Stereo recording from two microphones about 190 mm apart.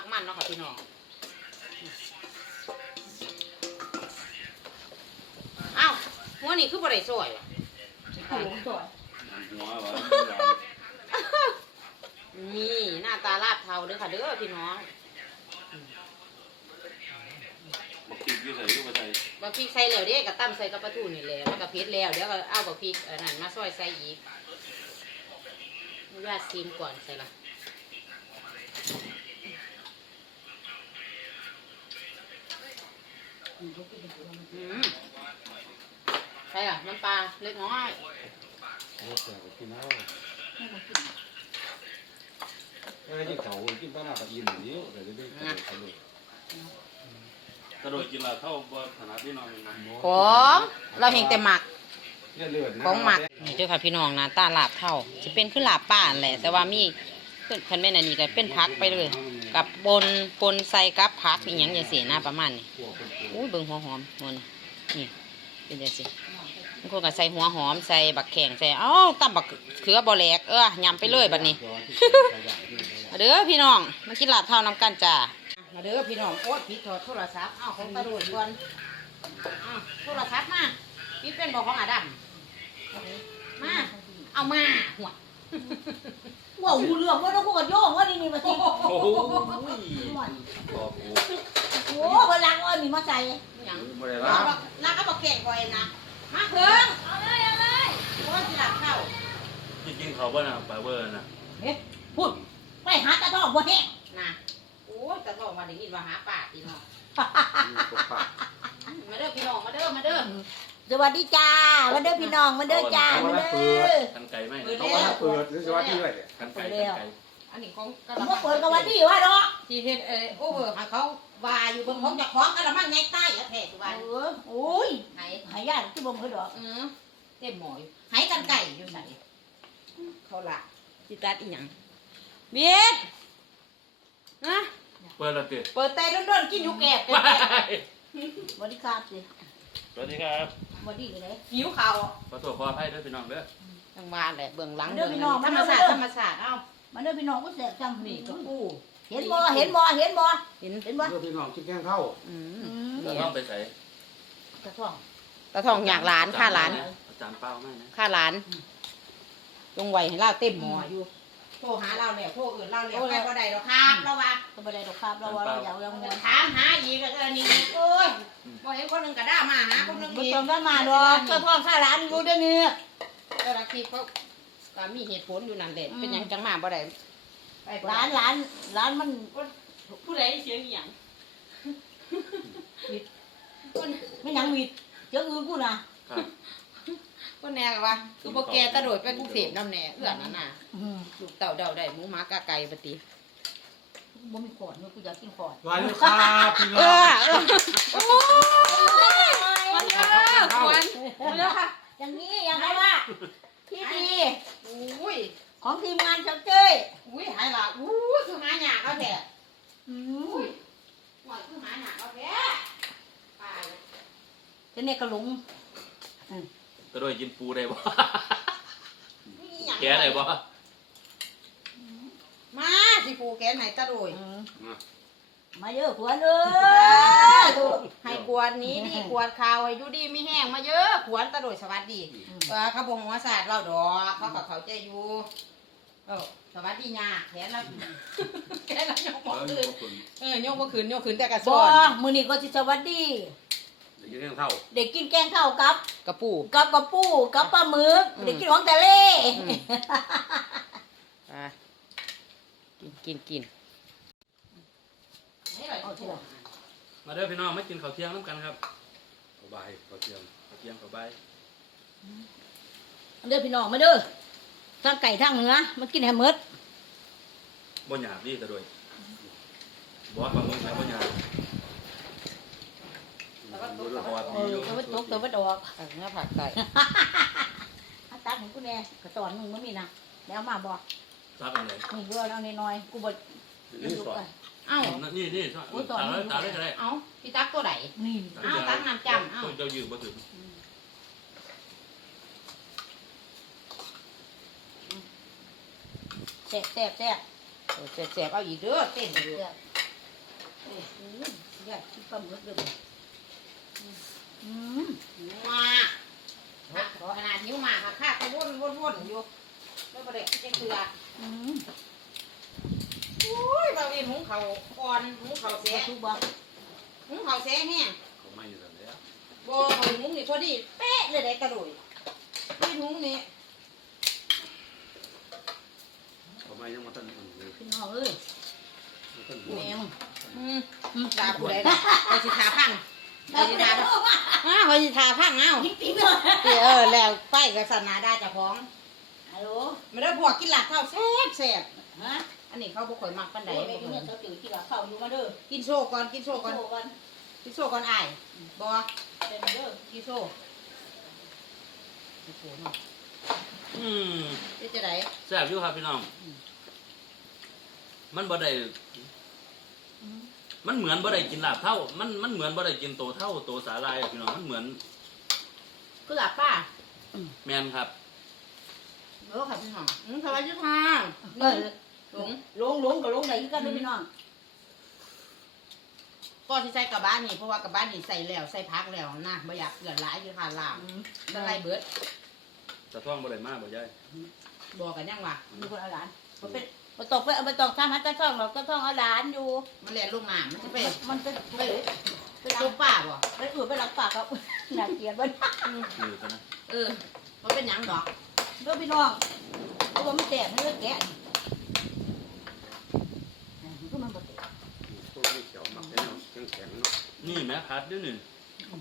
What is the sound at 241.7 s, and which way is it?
Speech, 10° left (ahead or behind).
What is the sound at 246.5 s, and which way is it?
Speech, 10° left (ahead or behind).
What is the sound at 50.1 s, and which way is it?
A woman's voice, 10° right (ahead or behind).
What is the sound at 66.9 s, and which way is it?
A woman's voice, 5° left (ahead or behind).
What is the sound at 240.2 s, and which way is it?
Speech, 35° right (ahead or behind).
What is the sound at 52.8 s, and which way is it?
A woman's voice, 10° left (ahead or behind).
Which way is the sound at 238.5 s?
40° right (ahead or behind).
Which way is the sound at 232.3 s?
15° right (ahead or behind).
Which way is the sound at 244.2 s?
15° left (ahead or behind).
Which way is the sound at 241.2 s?
20° right (ahead or behind).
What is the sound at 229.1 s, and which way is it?
A woman's voice, centre (ahead or behind).